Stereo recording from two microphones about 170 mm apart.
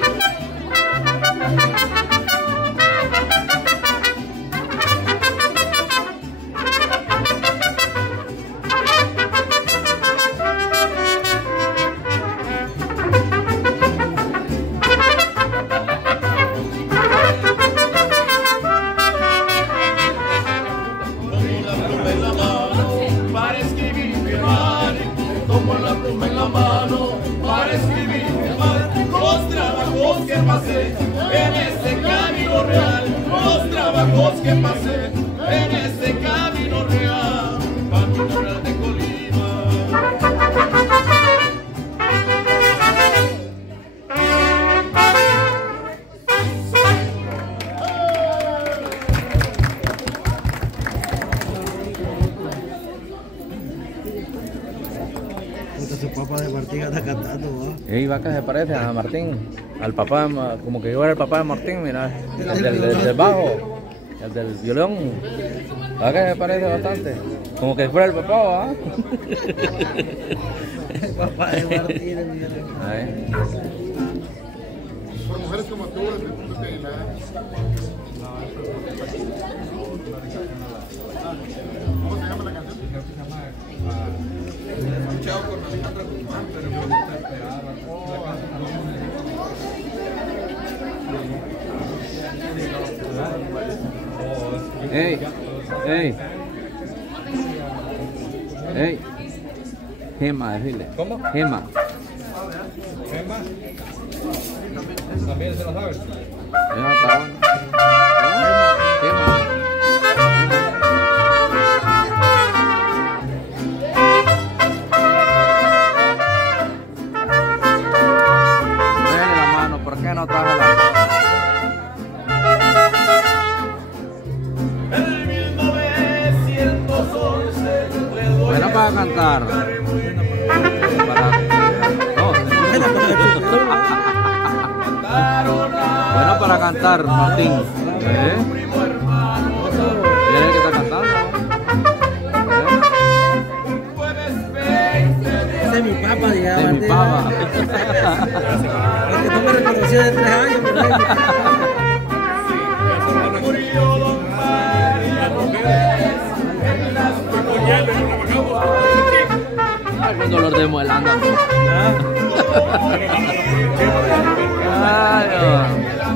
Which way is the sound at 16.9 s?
20° right (ahead or behind).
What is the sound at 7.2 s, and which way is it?
Trumpet, 5° right (ahead or behind).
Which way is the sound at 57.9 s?
20° right (ahead or behind).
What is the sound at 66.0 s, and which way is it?
A man's voice, 15° right (ahead or behind).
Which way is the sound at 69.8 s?
5° right (ahead or behind).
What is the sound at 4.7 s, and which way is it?
Trumpet, 15° right (ahead or behind).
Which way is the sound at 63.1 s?
20° right (ahead or behind).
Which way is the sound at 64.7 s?
15° right (ahead or behind).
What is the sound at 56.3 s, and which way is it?
Bird, 55° left (ahead or behind).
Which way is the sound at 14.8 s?
Centre (ahead or behind).